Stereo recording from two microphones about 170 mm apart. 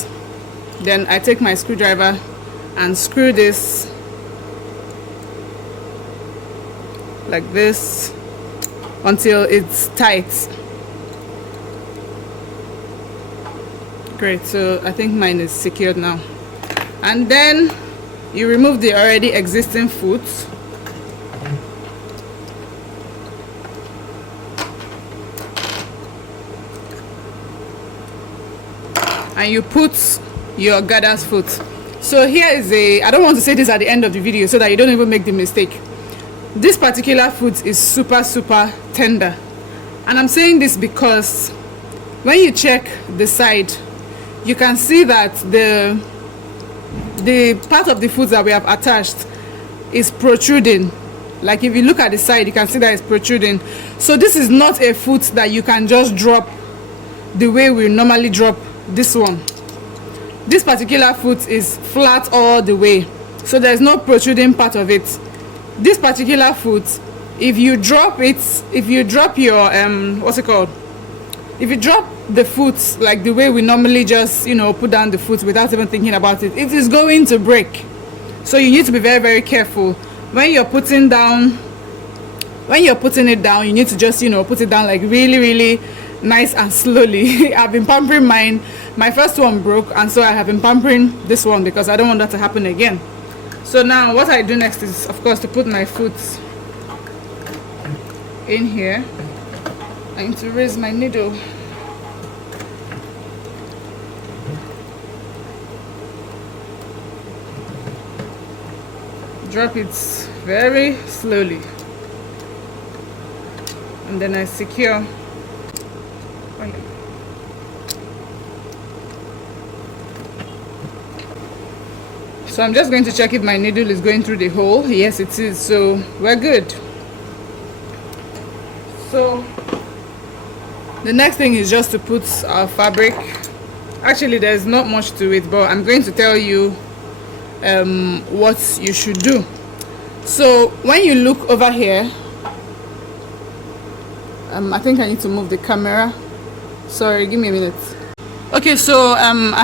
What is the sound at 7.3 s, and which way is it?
Speech, 70° left (ahead or behind).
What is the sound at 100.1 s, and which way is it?
Speech, 75° left (ahead or behind).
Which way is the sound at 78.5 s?
65° left (ahead or behind).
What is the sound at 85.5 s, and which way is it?
A woman's voice, 60° left (ahead or behind).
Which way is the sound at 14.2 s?
60° left (ahead or behind).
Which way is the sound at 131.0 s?
50° left (ahead or behind).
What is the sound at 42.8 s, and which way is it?
A woman's voice, 50° left (ahead or behind).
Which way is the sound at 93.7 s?
80° left.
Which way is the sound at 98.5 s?
65° left (ahead or behind).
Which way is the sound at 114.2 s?
75° left (ahead or behind).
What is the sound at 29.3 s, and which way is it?
A woman's voice, 75° left (ahead or behind).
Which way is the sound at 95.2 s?
60° left (ahead or behind).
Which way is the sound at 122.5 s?
70° left (ahead or behind).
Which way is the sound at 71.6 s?
50° left (ahead or behind).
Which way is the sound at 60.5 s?
55° left (ahead or behind).